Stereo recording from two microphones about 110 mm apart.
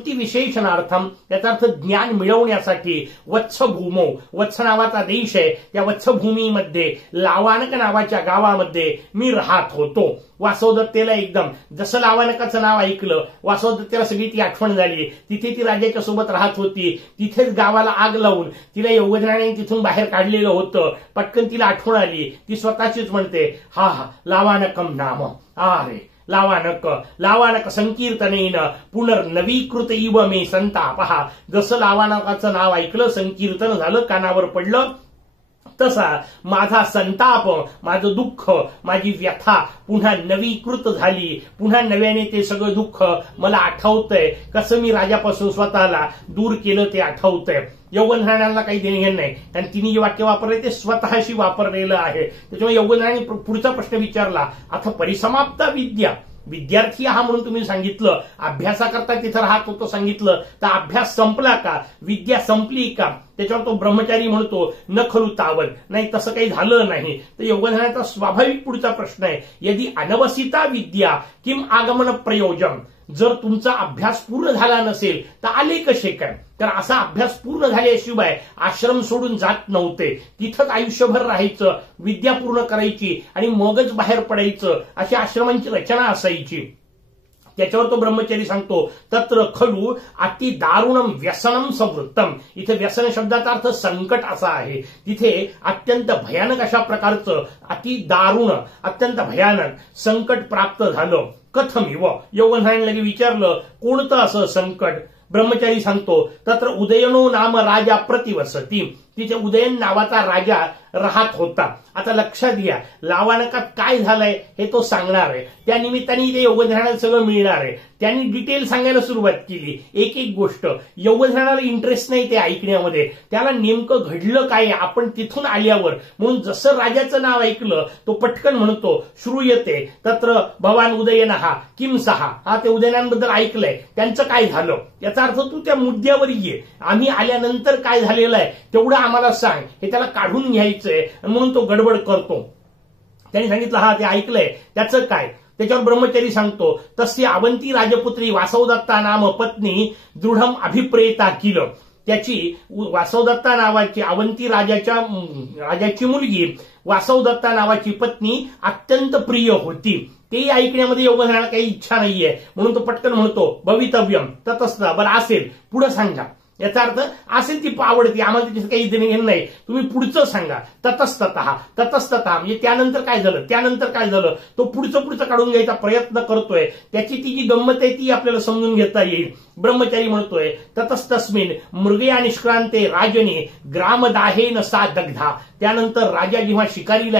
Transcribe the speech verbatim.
विशेषणार्थम, त्याचा अर्थ ज्ञान मिळवण्यासाठी वत्सभूमो, वत्स नावाचा देश आहे, त्या वत्सभूमीमध्ये लावानक नावाच्या गावामध्ये मी राहत होतो. वासवदत्तेला एकदम जसं लावानकाचं नाव ऐकलं, वासवदत्तेला सगळी ती आठवण झाली. तिथे ती राजाच्या सोबत राहत होती, तिथेच गावाला आग लावून तिला योगेंद्राने तिथून बाहेर काढलेलं होतं. पटकन तिला आठवण आली, ती स्वतःचीच म्हणते, हा हा लावानकम नाम, अरे लावानक लावानक संकीर्तनेन पुनर्नवीकृत इव मे संता. पहा, जसं लावानकाचं नाव ऐकलं, संकीर्तन झालं, कानावर पडलं, तसा माझा संताप, माझं दुःख, माझी व्यथा पुन्हा नवीकृत झाली. पुन्हा नव्याने ते सगळं दुःख मला आठवतंय. कसं मी राजापासून स्वतःला दूर केलं ते आठवतंय. योगेंद्राला काही देणं नाही, कारण तिने जे वाक्य वापरले ते स्वतःशी वापरलेलं आहे. त्याच्यामुळे योगेंद्राने पुढचा प्रश्न विचारला, आता परिसमाप्ता विद्या, विद्यार्थी हा म्हणून तुम्ही सांगितलं, अभ्यासाकरता तिथं राहत होतो सांगितलं, तर अभ्यास संपला का, विद्या संपली का? त्याच्यावर तो ब्रह्मचारी म्हणतो, न खरू तावत, नाही तसं काही झालं नाही. तर योगेंद्राचा स्वाभाविक पुढचा प्रश्न आहे, यदि अनवसिता विद्या किम आगमन प्रयोजन, जर तुमचा अभ्यास पूर्ण झाला नसेल तर आले कसे काय? तर असा अभ्यास पूर्ण झाल्याशिवाय आश्रम सोडून जात नव्हते, तिथंच आयुष्यभर राहायचं, विद्या पूर्ण करायची आणि मगच बाहेर पडायचं, अशी आश्रमांची रचना असायची. त्याच्यावर तो ब्रह्मचारी सांगतो, तत्र खलु अति दारुणम व्यसनम संवृत्तम. इथे व्यसन शब्दाचा अर्थ संकट असा आहे. तिथे अत्यंत भयानक अशा प्रकारचं अति दारुण, अत्यंत भयानक संकट प्राप्त झालं. कथमिव, योगेंद्राने लगे विचारलं, कोणतं असं संकट? ब्रह्मचारी सांगतो, तत्र उदयनो नाम राजा प्रतिवसती. तिथे उदयन नावाचा राजा राहत होता. आता लक्षात घ्या, लावानकात काय झालंय हे तो सांगणार आहे. त्या निमित्ताने ते योगेंद्राला सगळं मिळणार आहे. त्यांनी डिटेल सांगायला सुरुवात केली, एक एक गोष्ट. योगेंद्राला इंटरेस्ट नाही ते ऐकण्यामध्ये, त्याला नेमकं घडलं काय आपण तिथून आल्यावर. म्हणून जसं राजाचं नाव ऐकलं तो पटकन म्हणतो, श्रूयते तत्र भवान उदयनहा किम सहा. हा, ते उदयनांबद्दल ऐकलंय, त्यांचं काय झालं, याचा अर्थ तू त्या मुद्द्यावर ये, आम्ही आल्यानंतर काय झालेलं आहे तेवढं आम्हाला सांग, हे त्याला काढून घ्यायचंय. म्हणून तो गडबड करतो. त्यांनी सांगितलं, हा ते ऐकलंय, त्याचं काय? त्याच्यावर ब्रह्मचारी सांगतो, तस्य अवंती राजपुत्री वासवदत्ता नाम पत्नी दृढम अभिप्रेता किल. त्याची वासवदत्ता नावाची अवंती राजाच्या राजाची मुलगी वासवदत्ता नावाची पत्नी अत्यंत प्रिय होती. ते ऐकण्यामध्ये योगेंद्राला काही इच्छा नाहीये, म्हणून तो पटकन म्हणतो, भवितव्यम ततस्ता, बरं असेल पुढे सांगा. याचा अर्थ असेल ती आवडती, आम्हाला त्याच्यात काही देणं घेणं नाही, तुम्ही पुढचं सांगा. ततस्ततः ततस्ततः म्हणजे त्यानंतर काय झालं, त्यानंतर काय झालं, तो पुढचं पुढचं काढून घ्यायचा प्रयत्न करतोय. त्याची ती जी गंमत आहे ती आपल्याला समजून घेता येईल. ब्रह्मचारी म्हणतोय, ततस्तस्मिन मृगया निष्क्रांते राजनी ग्रामदाहेन सा दग्धा. त्यानंतर राजा जेव्हा शिकारीला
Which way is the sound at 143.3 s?
25° right (ahead or behind).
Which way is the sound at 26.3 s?
20° right (ahead or behind).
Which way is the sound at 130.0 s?
25° right (ahead or behind).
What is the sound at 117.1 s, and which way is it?
Speech, 25° right (ahead or behind).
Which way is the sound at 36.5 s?
25° right (ahead or behind).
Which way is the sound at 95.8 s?
20° right (ahead or behind).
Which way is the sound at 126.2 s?
25° right (ahead or behind).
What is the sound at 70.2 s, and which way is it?
Speech, 25° right (ahead or behind).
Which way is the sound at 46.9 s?
25° right (ahead or behind).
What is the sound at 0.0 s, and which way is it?
Speech, 25° right (ahead or behind).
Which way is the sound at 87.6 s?
25° right (ahead or behind).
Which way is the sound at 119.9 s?
20° right (ahead or behind).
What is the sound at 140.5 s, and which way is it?
Speech, 20° right (ahead or behind).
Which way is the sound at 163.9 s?
25° right (ahead or behind).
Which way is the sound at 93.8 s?
25° right (ahead or behind).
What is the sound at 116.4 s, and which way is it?
A man's voice, 20° right (ahead or behind).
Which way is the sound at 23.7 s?
25° right (ahead or behind).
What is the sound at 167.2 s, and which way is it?
Speech, 20° right (ahead or behind).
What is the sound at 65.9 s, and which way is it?
Speech, 25° right (ahead or behind).